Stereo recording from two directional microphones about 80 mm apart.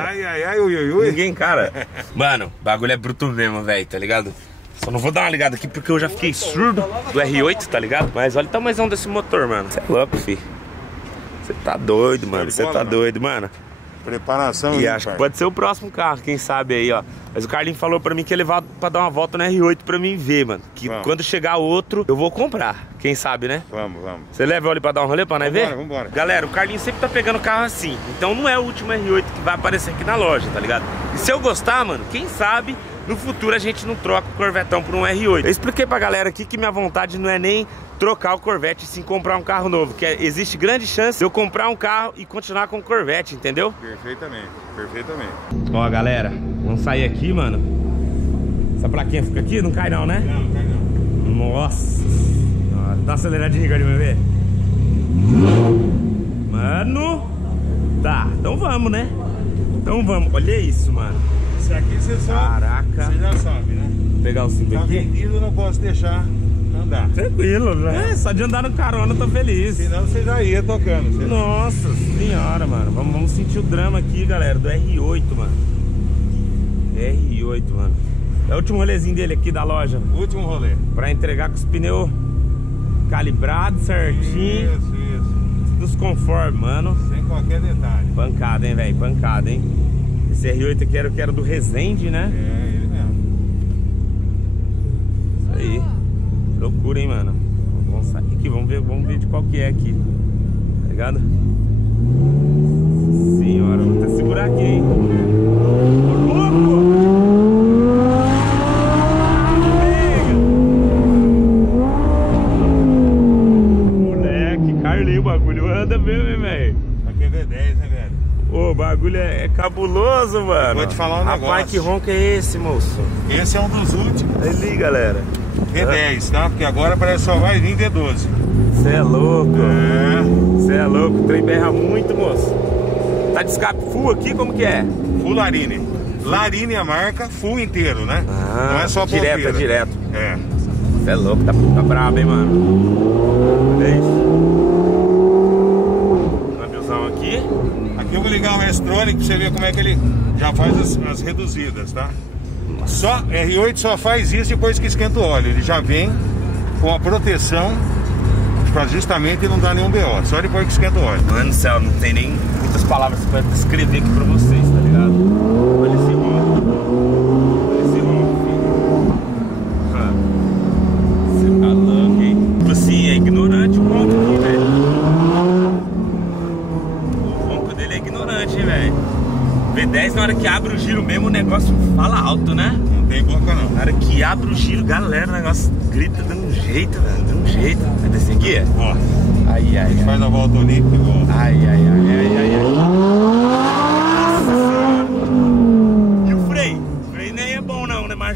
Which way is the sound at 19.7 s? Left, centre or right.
Right.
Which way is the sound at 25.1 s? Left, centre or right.
Right.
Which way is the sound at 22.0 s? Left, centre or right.
Left.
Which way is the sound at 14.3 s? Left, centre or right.
Left.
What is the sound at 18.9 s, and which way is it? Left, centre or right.
Speech, left.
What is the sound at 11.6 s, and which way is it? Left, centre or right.
Speech, centre.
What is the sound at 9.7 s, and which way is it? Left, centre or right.
Speech, right.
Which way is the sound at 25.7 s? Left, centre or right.
Centre.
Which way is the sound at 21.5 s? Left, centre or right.
Left.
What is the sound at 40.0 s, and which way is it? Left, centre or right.
Speech, right.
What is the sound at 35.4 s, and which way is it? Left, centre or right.
Speech, right.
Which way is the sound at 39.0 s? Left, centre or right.
Left.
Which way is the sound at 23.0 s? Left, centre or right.
Right.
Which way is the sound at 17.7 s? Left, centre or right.
Left.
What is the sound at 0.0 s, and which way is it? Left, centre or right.
Speech, centre.